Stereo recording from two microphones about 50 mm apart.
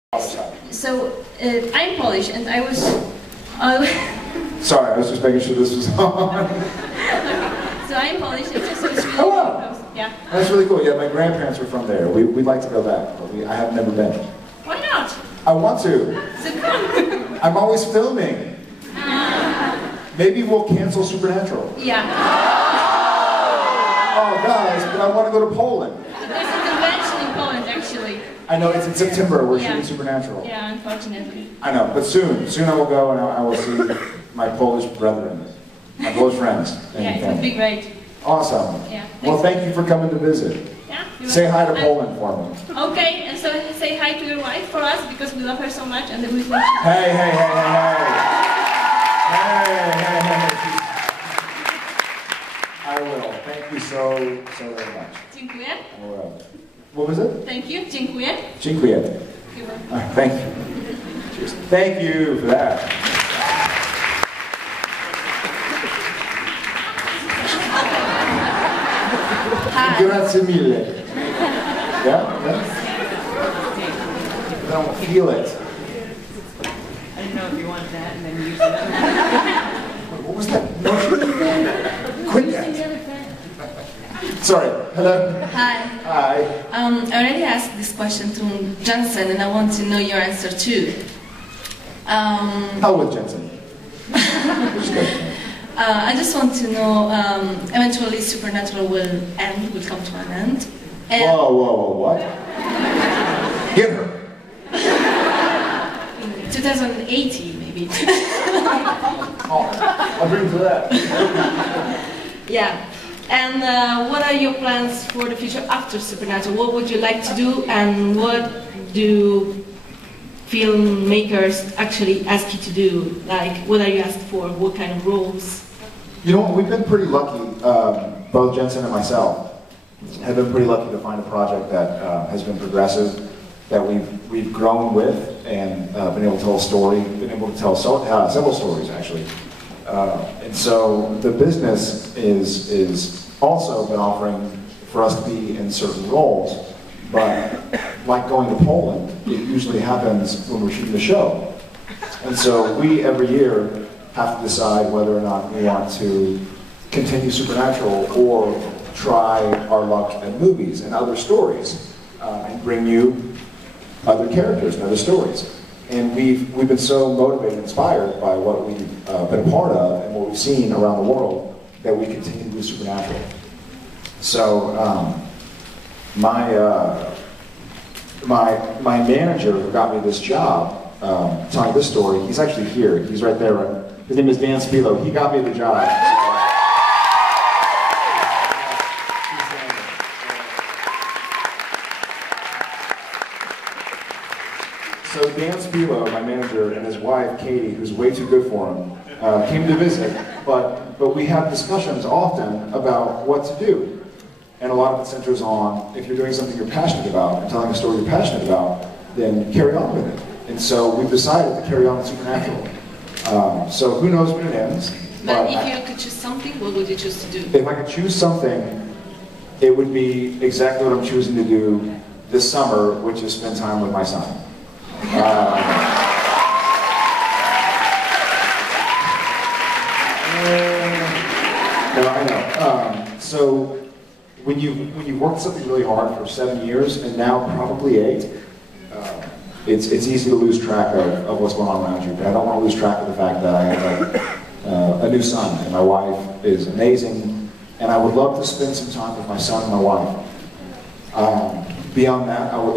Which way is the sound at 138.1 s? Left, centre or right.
Centre.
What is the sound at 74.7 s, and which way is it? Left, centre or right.
A man's voice, centre.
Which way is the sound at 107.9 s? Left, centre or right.
Centre.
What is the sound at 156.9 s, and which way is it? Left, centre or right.
A man's voice, centre.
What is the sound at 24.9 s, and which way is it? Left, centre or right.
A man's voice, centre.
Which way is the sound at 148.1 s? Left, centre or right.
Centre.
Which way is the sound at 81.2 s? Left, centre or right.
Centre.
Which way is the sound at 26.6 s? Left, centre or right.
Centre.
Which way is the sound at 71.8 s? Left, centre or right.
Centre.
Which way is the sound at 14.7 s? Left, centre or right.
Centre.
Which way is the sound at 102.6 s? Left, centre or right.
Centre.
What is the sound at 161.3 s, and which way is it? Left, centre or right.
A man's voice, centre.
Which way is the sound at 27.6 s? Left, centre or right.
Centre.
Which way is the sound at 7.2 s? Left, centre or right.
Centre.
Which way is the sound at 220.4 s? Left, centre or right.
Centre.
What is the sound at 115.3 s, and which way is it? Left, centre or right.
A man's voice, centre.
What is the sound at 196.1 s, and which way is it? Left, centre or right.
A man's voice, centre.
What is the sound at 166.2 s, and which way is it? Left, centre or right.
A man's voice, centre.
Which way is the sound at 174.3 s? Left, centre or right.
Centre.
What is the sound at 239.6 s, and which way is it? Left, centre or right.
A man's voice, centre.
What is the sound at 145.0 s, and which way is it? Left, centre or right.
A man's voice, centre.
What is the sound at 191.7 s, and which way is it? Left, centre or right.
Applause, right.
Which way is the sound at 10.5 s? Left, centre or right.
Centre.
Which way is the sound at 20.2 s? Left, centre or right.
Centre.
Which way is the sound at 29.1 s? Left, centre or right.
Centre.